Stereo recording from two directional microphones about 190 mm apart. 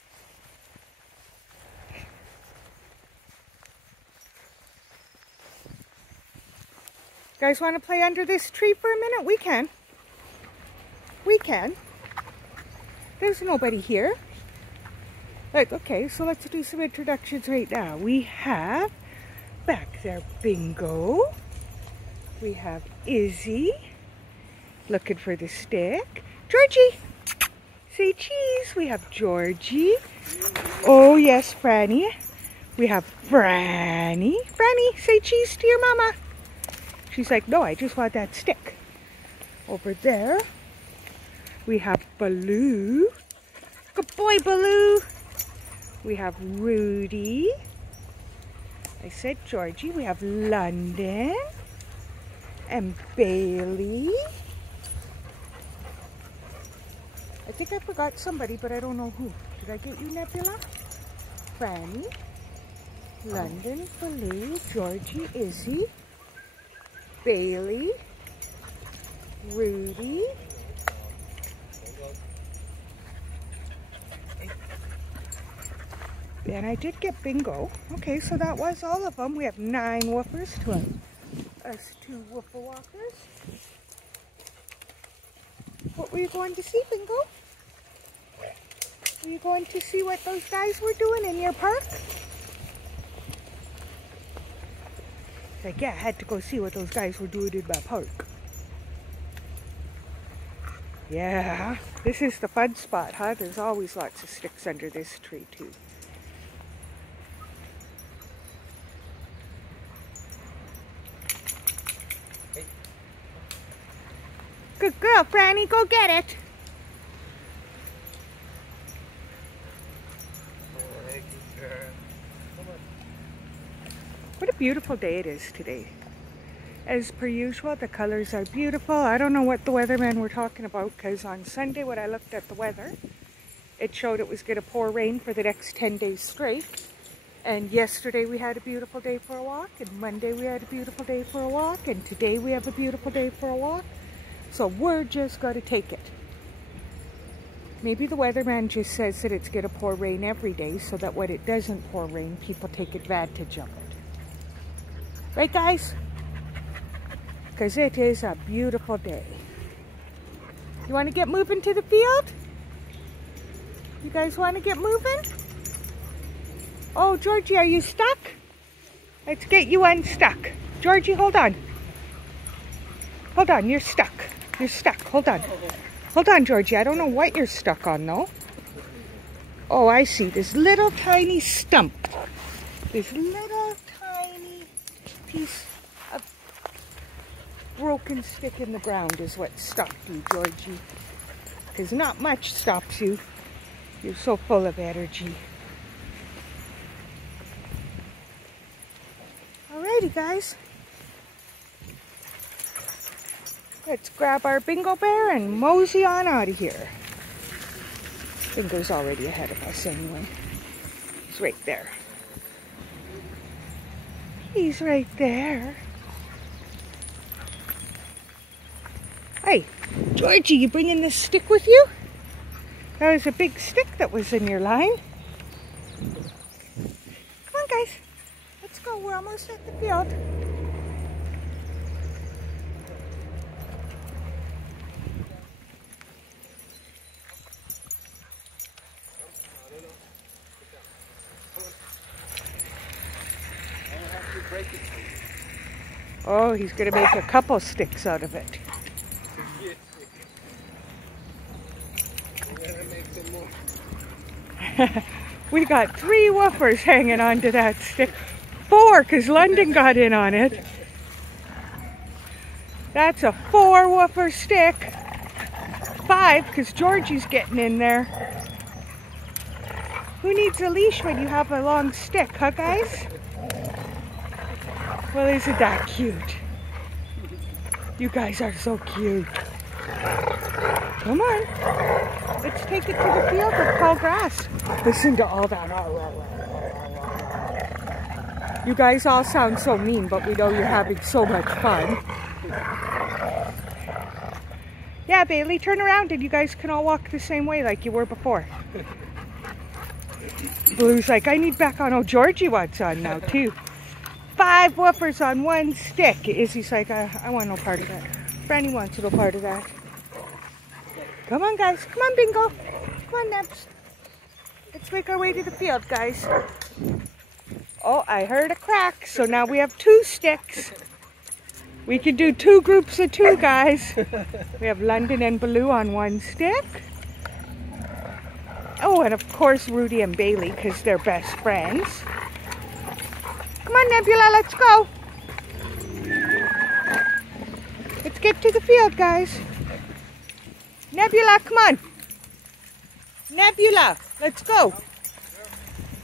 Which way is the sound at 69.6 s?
20° left (ahead or behind).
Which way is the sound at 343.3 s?
25° left (ahead or behind).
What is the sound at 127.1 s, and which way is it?
Speech, centre (ahead or behind).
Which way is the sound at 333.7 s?
5° left (ahead or behind).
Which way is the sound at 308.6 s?
30° left (ahead or behind).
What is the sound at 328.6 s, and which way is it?
Speech, centre (ahead or behind).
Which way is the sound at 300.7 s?
10° right (ahead or behind).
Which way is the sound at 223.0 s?
10° right (ahead or behind).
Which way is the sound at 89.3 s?
25° left (ahead or behind).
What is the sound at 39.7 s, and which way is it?
Speech, 20° left (ahead or behind).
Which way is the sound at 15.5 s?
15° left (ahead or behind).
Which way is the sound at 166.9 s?
15° left (ahead or behind).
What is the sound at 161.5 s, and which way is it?
Speech, 15° left (ahead or behind).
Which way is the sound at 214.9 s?
Centre (ahead or behind).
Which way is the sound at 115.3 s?
15° left (ahead or behind).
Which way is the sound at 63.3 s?
15° left (ahead or behind).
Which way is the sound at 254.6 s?
5° left (ahead or behind).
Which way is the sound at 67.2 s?
20° left (ahead or behind).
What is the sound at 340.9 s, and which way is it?
Speech, 5° left (ahead or behind).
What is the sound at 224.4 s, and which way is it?
Speech, 10° left (ahead or behind).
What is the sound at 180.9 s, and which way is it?
Speech, 40° right (ahead or behind).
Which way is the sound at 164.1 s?
15° left (ahead or behind).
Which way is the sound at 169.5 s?
10° right (ahead or behind).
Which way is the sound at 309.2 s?
15° left (ahead or behind).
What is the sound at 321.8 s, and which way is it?
Speech, 5° right (ahead or behind).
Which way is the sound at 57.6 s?
25° left (ahead or behind).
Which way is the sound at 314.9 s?
15° left (ahead or behind).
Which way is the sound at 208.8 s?
20° left (ahead or behind).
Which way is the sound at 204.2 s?
10° left (ahead or behind).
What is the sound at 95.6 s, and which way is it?
Speech, centre (ahead or behind).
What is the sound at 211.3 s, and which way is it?
Speech, centre (ahead or behind).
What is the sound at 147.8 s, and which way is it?
Speech, 15° left (ahead or behind).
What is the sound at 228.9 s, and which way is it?
Speech, 15° left (ahead or behind).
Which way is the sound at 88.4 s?
45° right (ahead or behind).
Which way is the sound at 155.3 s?
15° left (ahead or behind).